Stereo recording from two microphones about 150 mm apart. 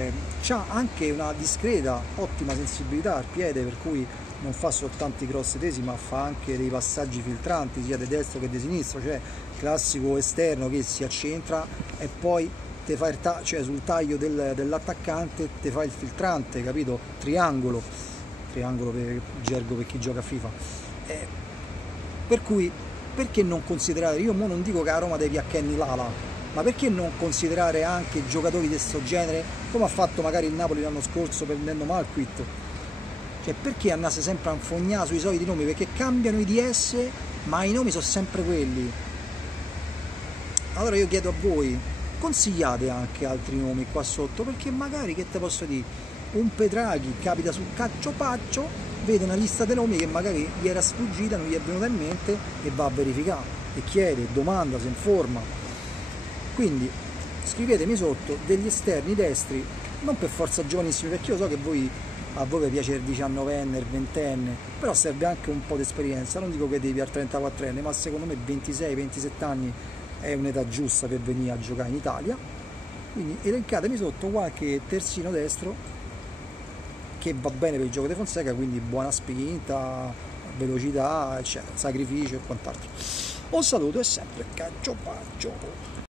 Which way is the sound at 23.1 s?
5° right (ahead or behind).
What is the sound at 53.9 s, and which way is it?
Speech, 5° right (ahead or behind).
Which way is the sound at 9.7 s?
5° right (ahead or behind).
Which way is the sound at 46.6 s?
5° right (ahead or behind).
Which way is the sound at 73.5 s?
5° right (ahead or behind).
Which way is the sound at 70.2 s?
5° right (ahead or behind).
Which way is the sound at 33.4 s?
5° right (ahead or behind).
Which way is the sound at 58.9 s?
10° right (ahead or behind).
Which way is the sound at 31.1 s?
15° left (ahead or behind).